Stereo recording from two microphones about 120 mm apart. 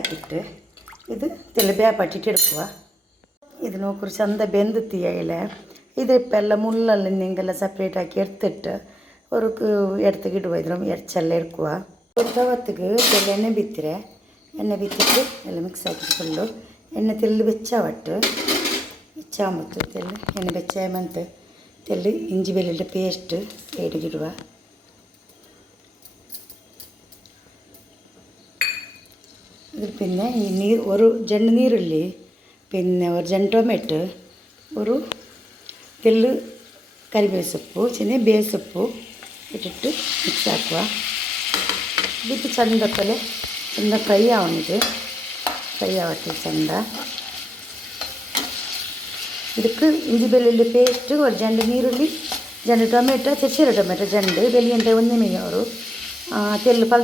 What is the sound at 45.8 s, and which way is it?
Speech, 20° right (ahead or behind).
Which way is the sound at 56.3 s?
5° right (ahead or behind).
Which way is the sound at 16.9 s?
20° right (ahead or behind).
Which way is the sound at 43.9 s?
25° right (ahead or behind).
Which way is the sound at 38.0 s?
15° right (ahead or behind).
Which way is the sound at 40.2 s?
5° right (ahead or behind).